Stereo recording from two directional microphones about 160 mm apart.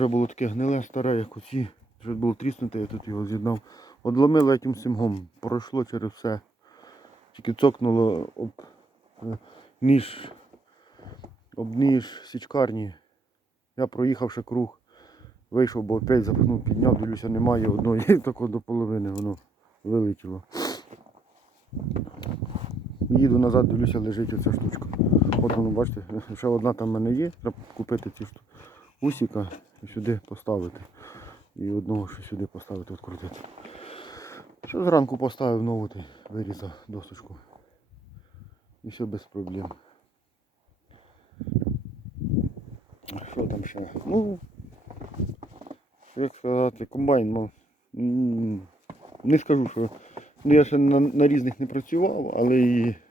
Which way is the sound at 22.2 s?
35° left (ahead or behind).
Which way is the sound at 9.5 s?
35° left (ahead or behind).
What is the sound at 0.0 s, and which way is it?
Speech, 45° left (ahead or behind).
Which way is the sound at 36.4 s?
25° left (ahead or behind).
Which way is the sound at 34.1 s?
20° left (ahead or behind).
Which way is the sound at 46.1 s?
40° left (ahead or behind).